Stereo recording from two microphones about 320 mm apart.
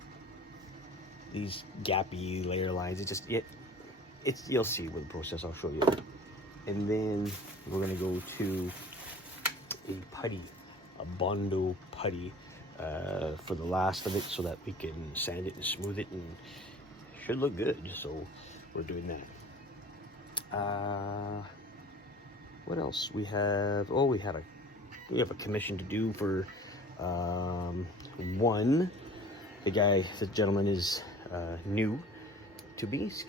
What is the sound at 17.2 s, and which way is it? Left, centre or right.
Speech, centre.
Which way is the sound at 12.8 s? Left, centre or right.
Centre.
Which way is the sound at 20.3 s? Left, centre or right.
Centre.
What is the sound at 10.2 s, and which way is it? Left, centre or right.
Speech, centre.